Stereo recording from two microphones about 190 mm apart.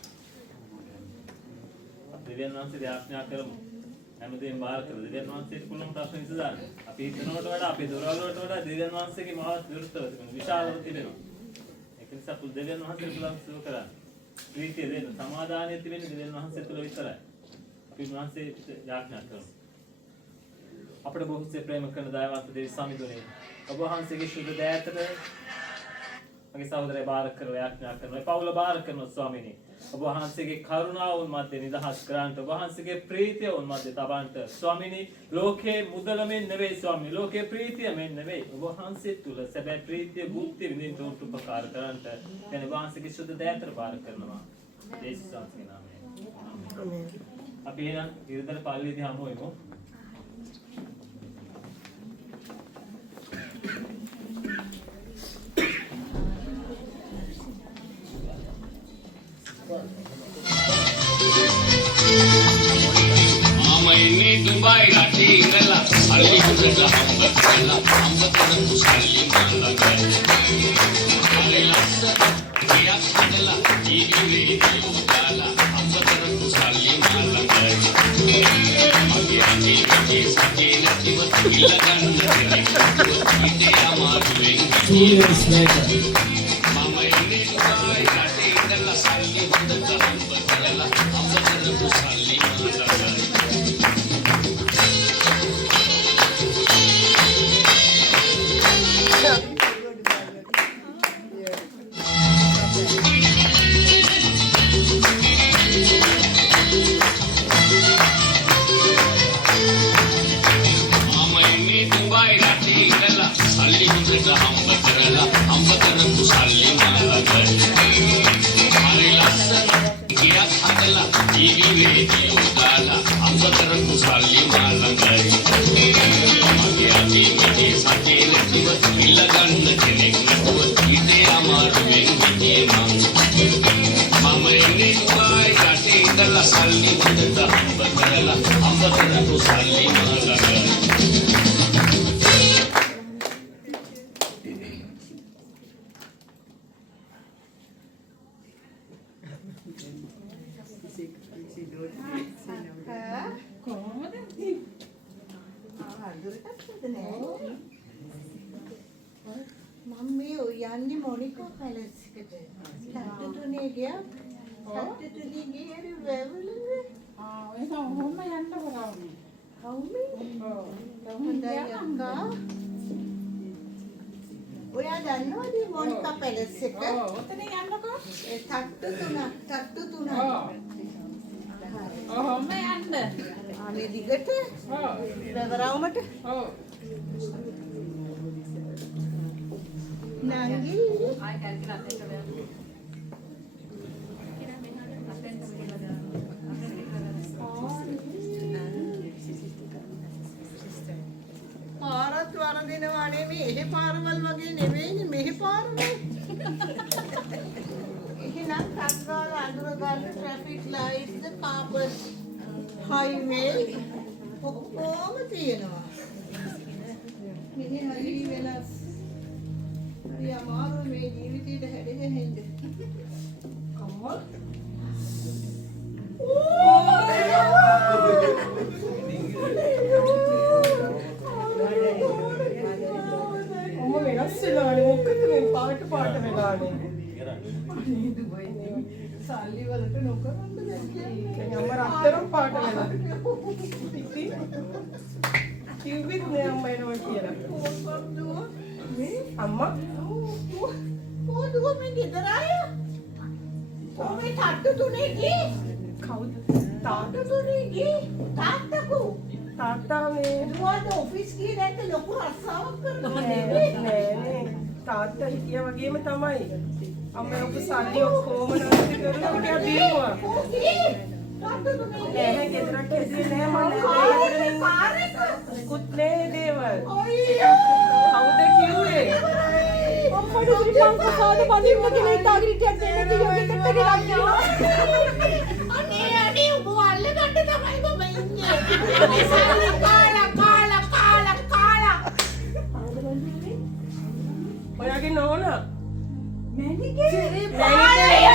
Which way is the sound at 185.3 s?
5° left (ahead or behind).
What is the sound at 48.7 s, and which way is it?
A man's voice, 5° right (ahead or behind).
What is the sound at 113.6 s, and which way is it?
Music, 25° left (ahead or behind).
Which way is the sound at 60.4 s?
25° left (ahead or behind).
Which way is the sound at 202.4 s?
65° right (ahead or behind).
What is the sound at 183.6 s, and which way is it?
A man's voice, 15° left (ahead or behind).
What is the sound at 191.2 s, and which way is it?
A woman's voice, 15° right (ahead or behind).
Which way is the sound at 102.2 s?
25° left (ahead or behind).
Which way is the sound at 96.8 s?
25° left (ahead or behind).